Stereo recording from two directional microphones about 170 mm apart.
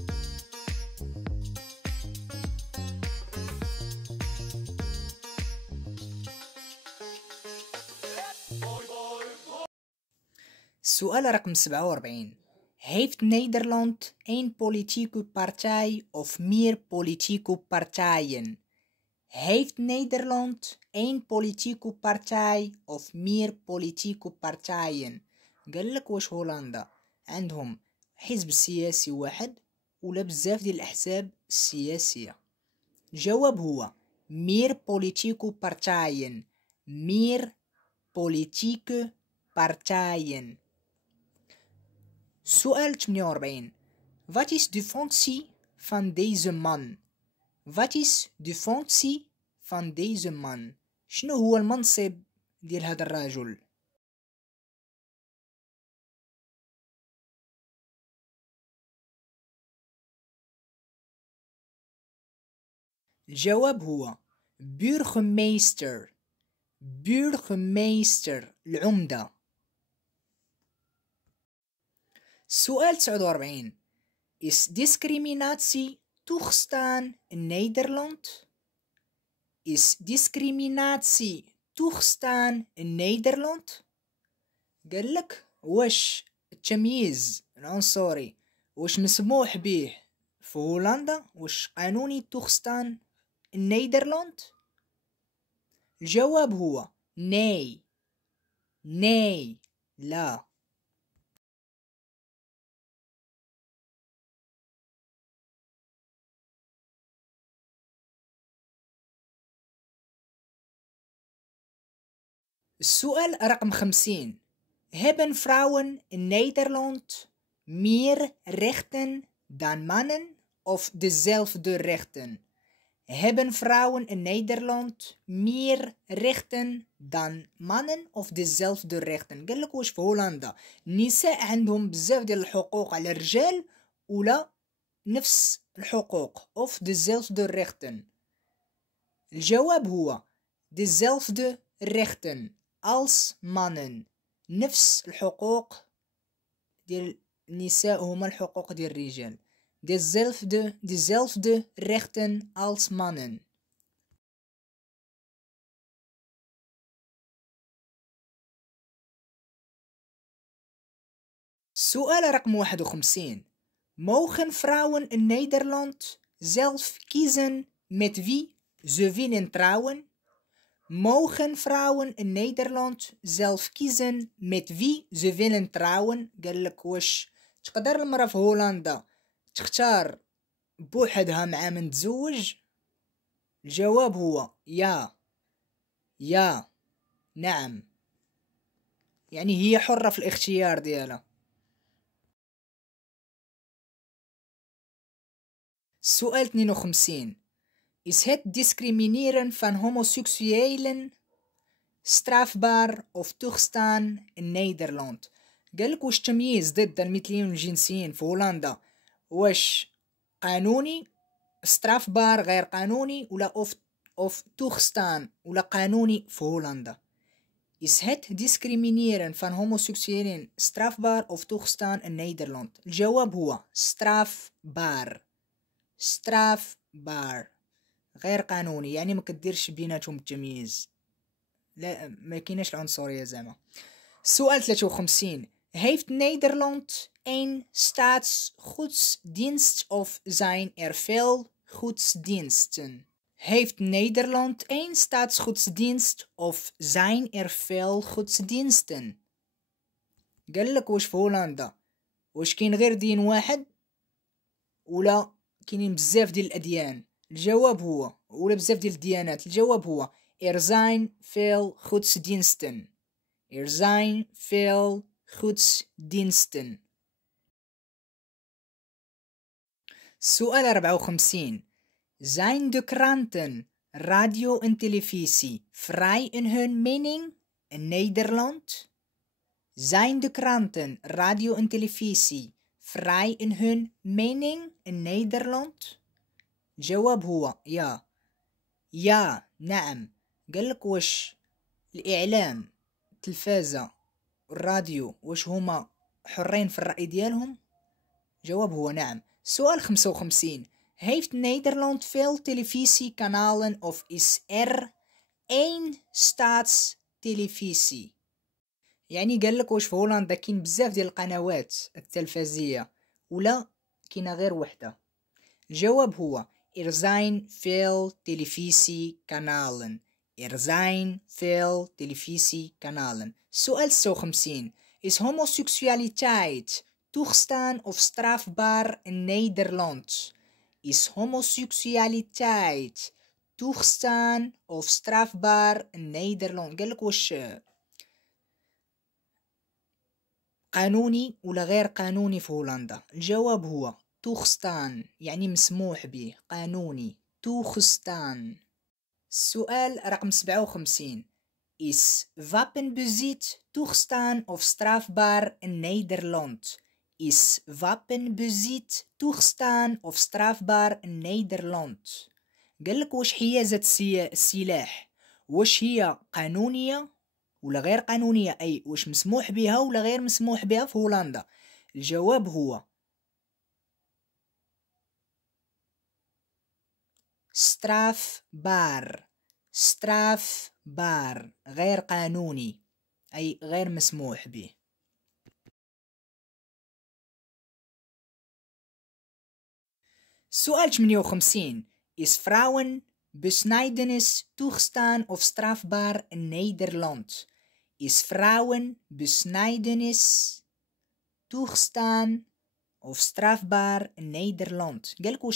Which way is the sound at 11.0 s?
25° left (ahead or behind).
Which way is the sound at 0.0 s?
Centre (ahead or behind).